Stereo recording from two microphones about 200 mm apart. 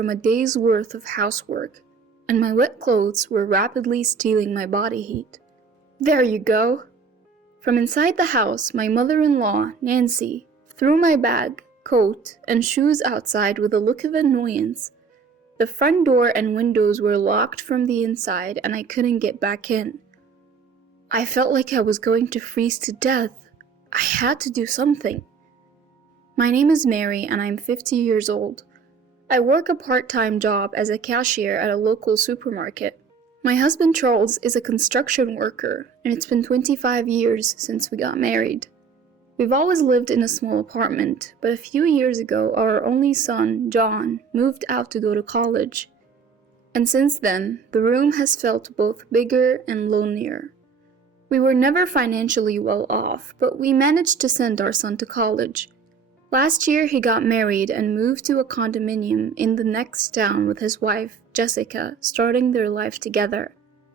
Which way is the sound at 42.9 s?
40° right (ahead or behind).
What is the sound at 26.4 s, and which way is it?
Speech, 45° right (ahead or behind).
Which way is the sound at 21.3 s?
40° right (ahead or behind).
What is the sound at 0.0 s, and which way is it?
Speech, 40° right (ahead or behind).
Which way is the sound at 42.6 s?
50° right (ahead or behind).